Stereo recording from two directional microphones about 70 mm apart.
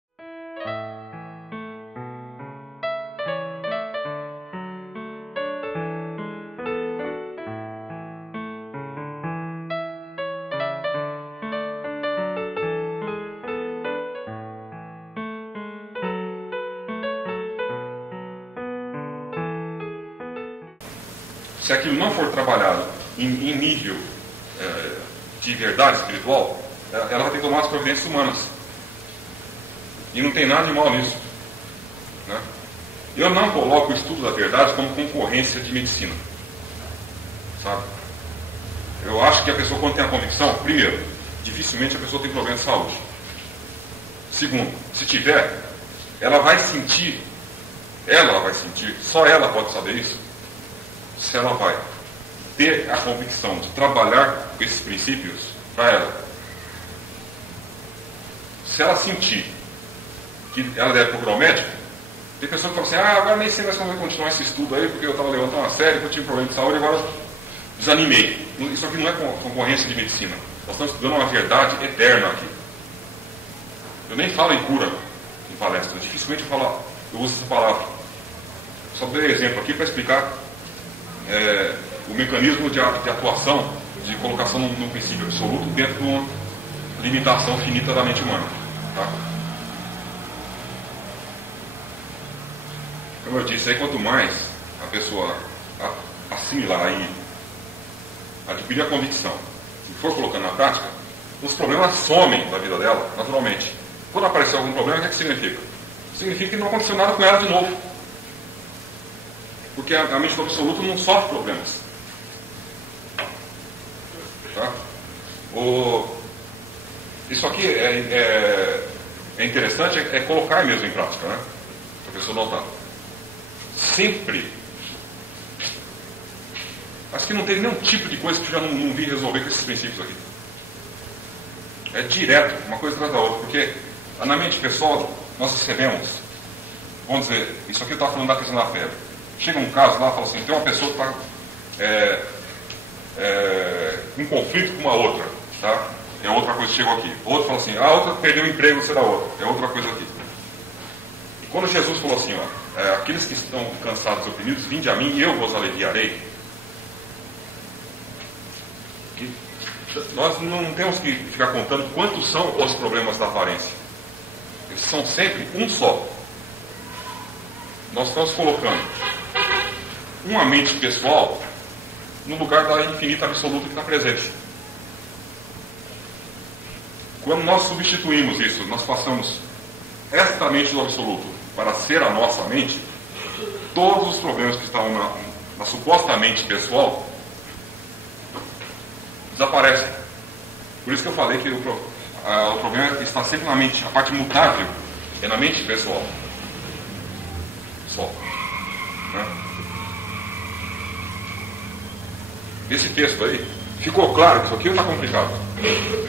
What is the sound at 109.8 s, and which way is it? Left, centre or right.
A man's voice, right.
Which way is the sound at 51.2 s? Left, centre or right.
Right.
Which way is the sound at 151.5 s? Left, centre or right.
Right.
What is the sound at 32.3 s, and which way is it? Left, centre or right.
A man's voice, right.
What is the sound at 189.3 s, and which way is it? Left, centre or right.
A man's voice, right.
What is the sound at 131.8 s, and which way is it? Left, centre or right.
A man's voice, right.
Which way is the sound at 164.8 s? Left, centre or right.
Right.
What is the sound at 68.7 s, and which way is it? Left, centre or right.
A man's voice, right.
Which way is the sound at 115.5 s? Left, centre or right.
Right.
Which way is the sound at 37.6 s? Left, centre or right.
Right.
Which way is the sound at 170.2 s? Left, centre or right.
Right.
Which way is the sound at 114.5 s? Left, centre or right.
Right.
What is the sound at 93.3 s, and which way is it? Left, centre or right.
A man's voice, right.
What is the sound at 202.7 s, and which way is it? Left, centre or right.
A man's voice, right.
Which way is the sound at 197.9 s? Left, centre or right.
Right.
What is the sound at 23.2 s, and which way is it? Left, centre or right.
A man's voice, right.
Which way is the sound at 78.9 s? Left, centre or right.
Right.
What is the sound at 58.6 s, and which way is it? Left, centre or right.
Speech, right.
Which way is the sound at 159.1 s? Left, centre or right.
Right.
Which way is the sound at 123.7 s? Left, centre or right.
Right.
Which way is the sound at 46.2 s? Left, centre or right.
Right.